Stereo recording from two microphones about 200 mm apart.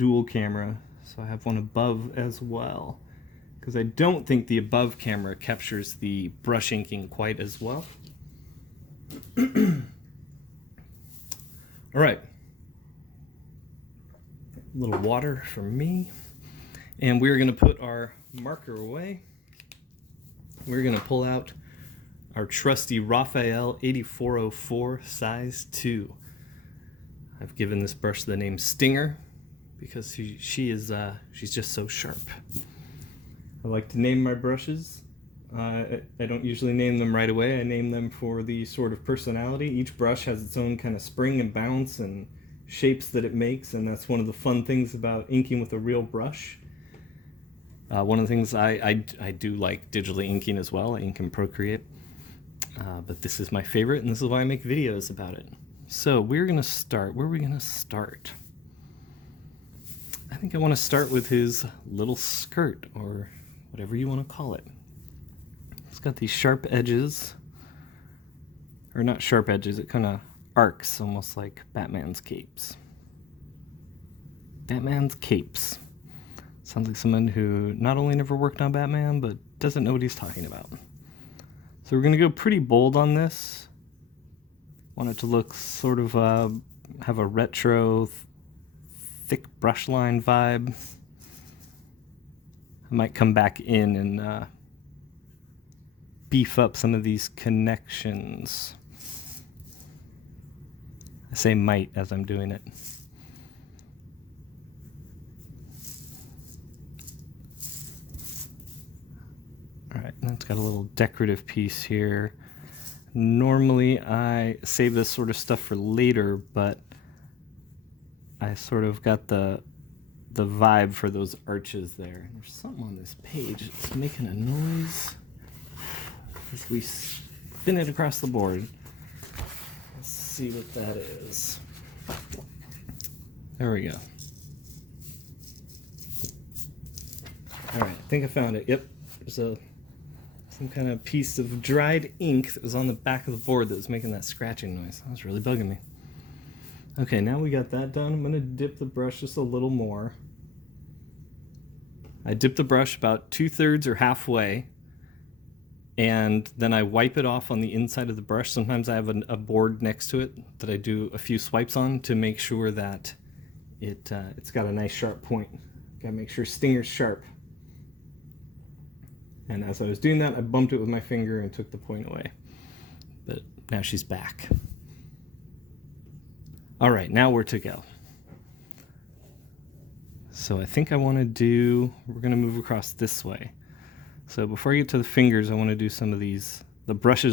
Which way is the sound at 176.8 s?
50° left (ahead or behind).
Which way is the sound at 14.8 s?
50° left (ahead or behind).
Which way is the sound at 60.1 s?
50° left (ahead or behind).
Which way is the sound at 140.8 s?
55° left (ahead or behind).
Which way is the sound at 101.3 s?
50° left (ahead or behind).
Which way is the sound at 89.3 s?
55° left (ahead or behind).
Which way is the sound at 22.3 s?
40° left (ahead or behind).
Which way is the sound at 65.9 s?
50° left (ahead or behind).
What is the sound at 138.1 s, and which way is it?
Speech, 55° left (ahead or behind).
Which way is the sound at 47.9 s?
50° left (ahead or behind).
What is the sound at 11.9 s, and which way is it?
Speech, 45° left (ahead or behind).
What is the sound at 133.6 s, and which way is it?
Speech, 50° left (ahead or behind).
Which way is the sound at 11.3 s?
40° left (ahead or behind).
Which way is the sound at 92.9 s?
55° left (ahead or behind).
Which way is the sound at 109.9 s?
50° left (ahead or behind).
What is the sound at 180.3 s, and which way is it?
Speech, 45° left (ahead or behind).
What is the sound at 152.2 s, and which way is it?
Speech, 50° left (ahead or behind).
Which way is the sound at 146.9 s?
50° left (ahead or behind).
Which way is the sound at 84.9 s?
50° left (ahead or behind).